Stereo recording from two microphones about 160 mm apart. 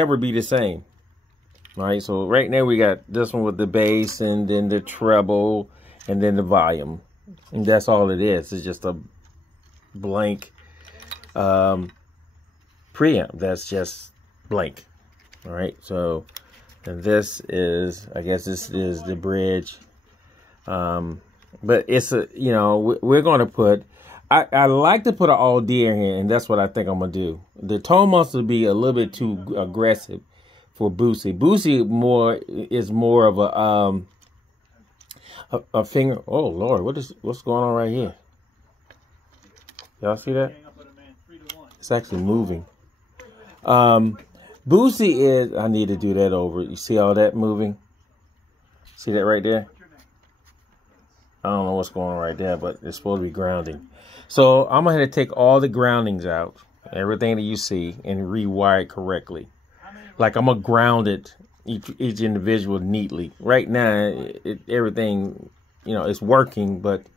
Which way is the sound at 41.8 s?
20° right (ahead or behind).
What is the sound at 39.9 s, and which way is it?
Speech, 10° right (ahead or behind).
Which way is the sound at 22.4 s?
15° right (ahead or behind).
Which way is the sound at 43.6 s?
25° right (ahead or behind).